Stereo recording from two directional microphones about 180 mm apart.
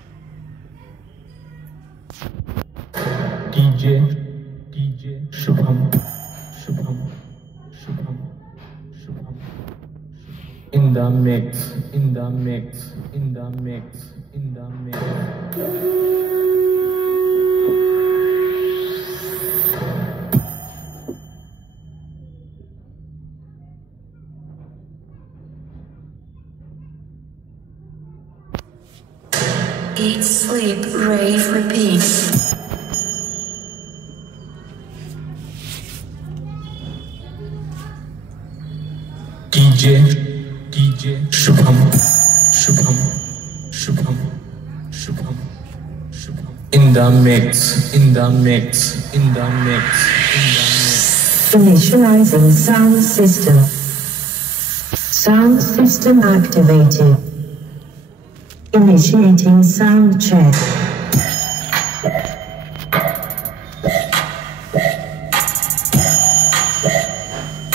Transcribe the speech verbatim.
DJ DJ Shubham Shubham Shubham Shubham in the mix in the mix in the mix in the mix Eat, sleep, rave, repeat. DJ DJ Shubham Shubham Shubham Shubham Shubham in the mix in the mix in the mix in the mix Initializing sound system. Sound system activated. Initiating sound check.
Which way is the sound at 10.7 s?
25° right (ahead or behind).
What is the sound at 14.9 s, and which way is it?
Music, 25° right (ahead or behind).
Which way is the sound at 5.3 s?
20° right (ahead or behind).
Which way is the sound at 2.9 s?
25° right (ahead or behind).